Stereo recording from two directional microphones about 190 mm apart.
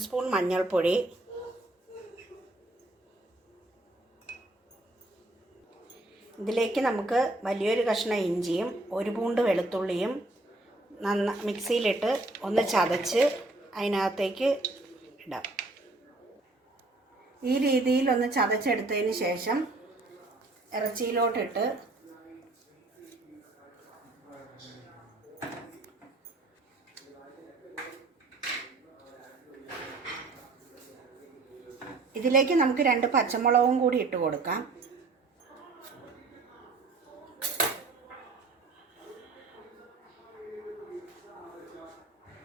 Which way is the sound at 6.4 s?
Centre (ahead or behind).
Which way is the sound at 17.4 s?
55° right (ahead or behind).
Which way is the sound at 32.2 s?
45° right (ahead or behind).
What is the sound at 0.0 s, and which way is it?
Speech, 5° right (ahead or behind).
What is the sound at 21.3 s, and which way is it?
Speech, 60° right (ahead or behind).